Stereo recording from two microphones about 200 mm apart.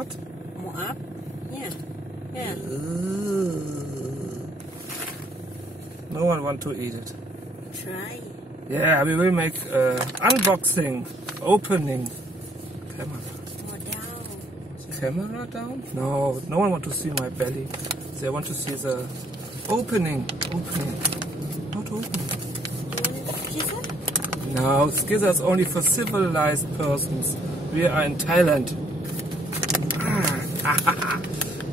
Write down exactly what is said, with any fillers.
Mau up? Yeah. Yeah. No one want to eat it. Try. Yeah, we will make uh, unboxing, opening. Camera. Oh, down. Camera down? No, no one want to see my belly. They want to see the opening. Opening. Not opening. You want a skizzer? No, skizzer is only for civilized persons. We are in Thailand. Ah.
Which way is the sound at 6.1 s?
15° right (ahead or behind).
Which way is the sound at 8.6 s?
10° right (ahead or behind).